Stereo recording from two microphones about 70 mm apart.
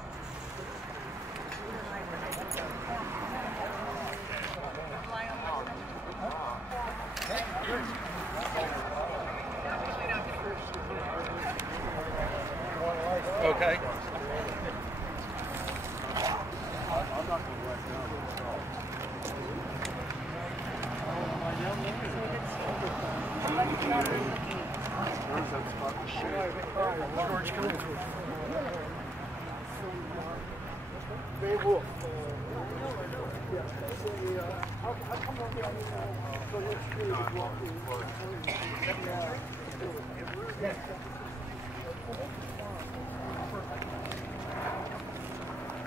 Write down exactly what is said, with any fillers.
Okay. I'm not going to let down. Where's that spot in the shade? George, come in. Beowulf. Yeah. I'll come on down so let's do the walking. Yeah.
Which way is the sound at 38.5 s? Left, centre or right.
Right.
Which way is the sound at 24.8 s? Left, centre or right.
Right.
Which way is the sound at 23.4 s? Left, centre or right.
Right.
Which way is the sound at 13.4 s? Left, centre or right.
Centre.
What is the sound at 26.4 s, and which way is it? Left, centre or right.
Speech, right.